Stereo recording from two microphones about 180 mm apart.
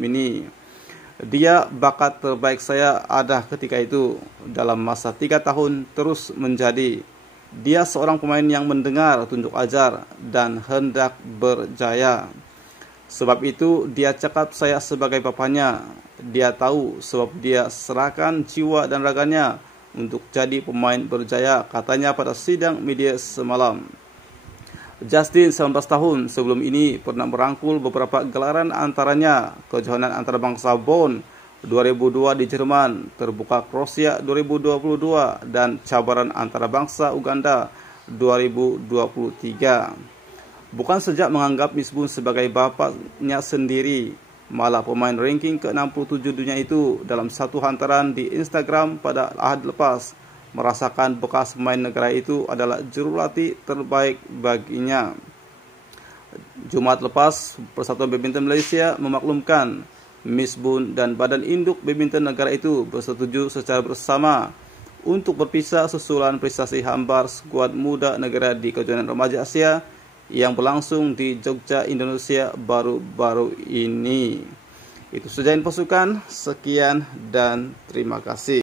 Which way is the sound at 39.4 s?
15° right (ahead or behind).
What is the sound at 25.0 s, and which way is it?
Speech, 15° right (ahead or behind).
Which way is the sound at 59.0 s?
15° right (ahead or behind).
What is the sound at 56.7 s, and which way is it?
Speech, 15° right (ahead or behind).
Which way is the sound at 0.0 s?
15° right (ahead or behind).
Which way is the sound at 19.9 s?
20° right (ahead or behind).